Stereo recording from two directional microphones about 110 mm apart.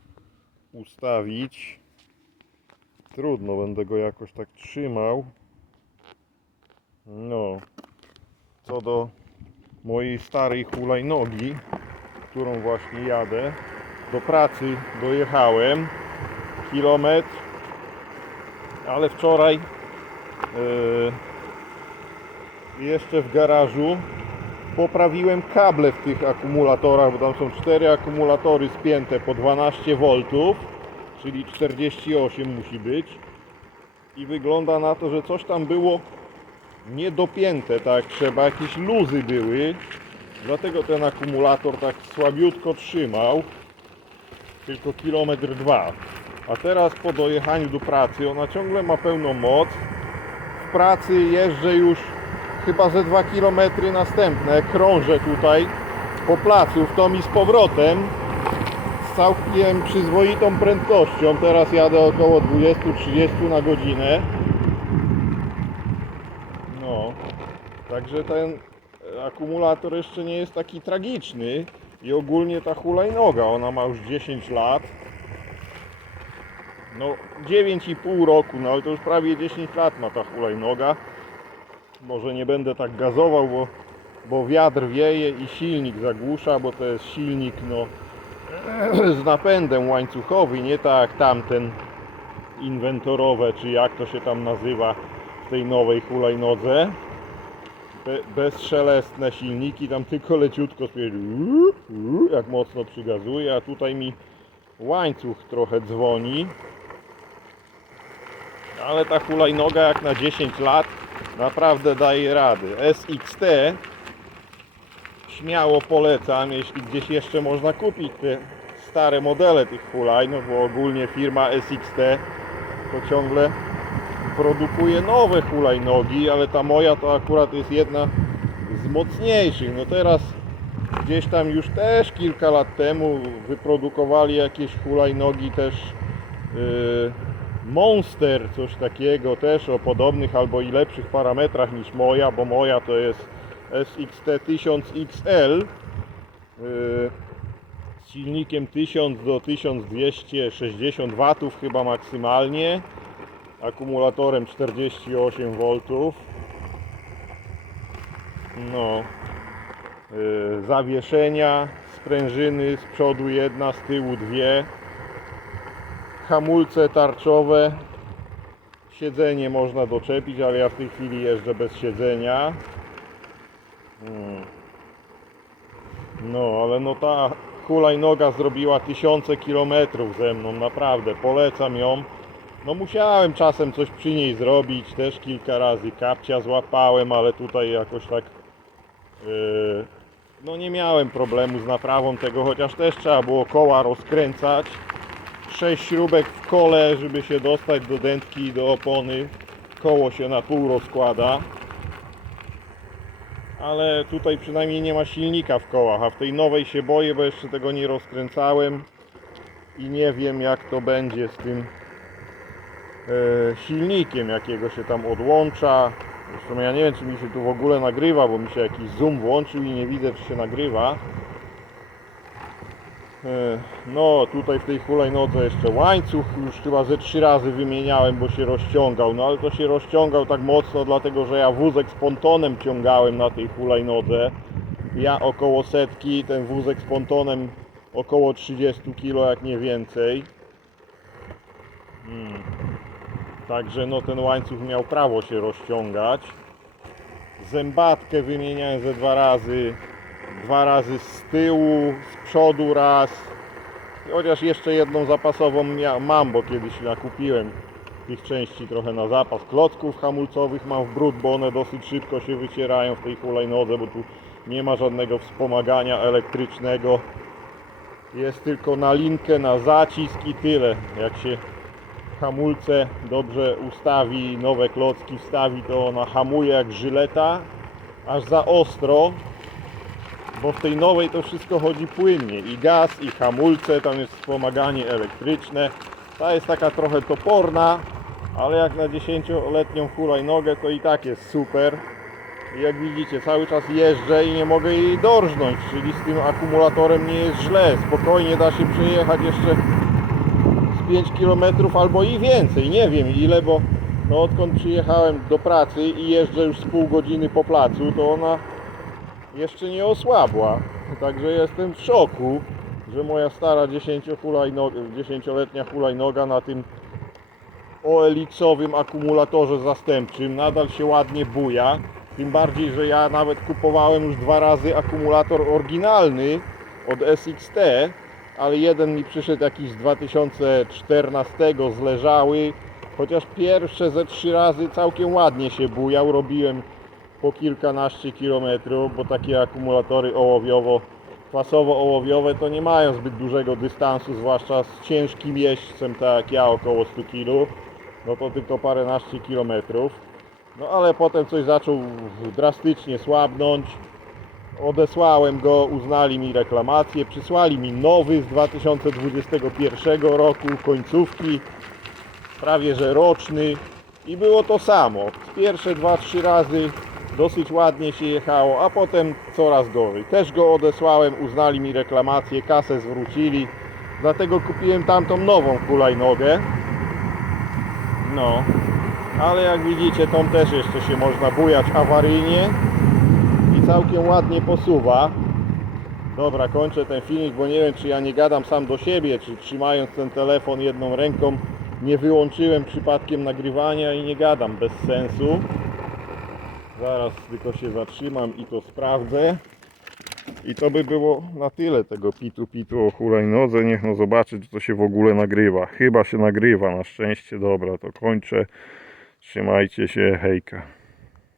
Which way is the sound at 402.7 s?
20° left (ahead or behind).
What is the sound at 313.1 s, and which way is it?
Speech, 50° left (ahead or behind).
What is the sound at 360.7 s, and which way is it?
Speech, 45° left (ahead or behind).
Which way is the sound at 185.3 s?
75° left (ahead or behind).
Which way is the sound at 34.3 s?
90° left.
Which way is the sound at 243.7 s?
55° left (ahead or behind).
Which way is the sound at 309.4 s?
60° left (ahead or behind).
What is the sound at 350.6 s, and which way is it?
Speech, 50° left (ahead or behind).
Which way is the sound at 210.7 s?
55° left (ahead or behind).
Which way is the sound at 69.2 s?
65° left (ahead or behind).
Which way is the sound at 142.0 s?
75° left (ahead or behind).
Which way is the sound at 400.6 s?
85° left.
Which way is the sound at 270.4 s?
55° left (ahead or behind).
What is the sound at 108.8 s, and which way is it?
Speech, 75° left (ahead or behind).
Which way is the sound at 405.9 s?
20° right (ahead or behind).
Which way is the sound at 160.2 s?
90° left.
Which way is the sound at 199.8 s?
55° left (ahead or behind).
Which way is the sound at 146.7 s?
85° left.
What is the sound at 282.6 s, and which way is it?
Speech, 65° left (ahead or behind).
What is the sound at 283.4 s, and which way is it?
Speech, 50° left (ahead or behind).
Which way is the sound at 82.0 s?
90° left.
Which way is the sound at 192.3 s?
80° left.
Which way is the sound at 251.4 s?
50° left (ahead or behind).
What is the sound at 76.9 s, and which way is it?
Speech, 90° left.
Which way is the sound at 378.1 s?
50° left (ahead or behind).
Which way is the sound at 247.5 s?
75° left (ahead or behind).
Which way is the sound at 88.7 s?
60° left (ahead or behind).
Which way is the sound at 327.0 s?
45° left (ahead or behind).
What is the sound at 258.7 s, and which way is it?
Speech, 70° left (ahead or behind).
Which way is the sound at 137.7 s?
75° left (ahead or behind).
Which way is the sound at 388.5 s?
50° left (ahead or behind).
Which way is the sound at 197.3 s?
90° left.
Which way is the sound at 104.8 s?
60° left (ahead or behind).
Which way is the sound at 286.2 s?
55° left (ahead or behind).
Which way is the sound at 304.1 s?
60° left (ahead or behind).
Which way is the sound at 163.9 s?
90° left.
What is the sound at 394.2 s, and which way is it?
Speech, 50° left (ahead or behind).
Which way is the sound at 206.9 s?
70° left (ahead or behind).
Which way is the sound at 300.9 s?
45° left (ahead or behind).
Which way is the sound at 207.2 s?
50° left (ahead or behind).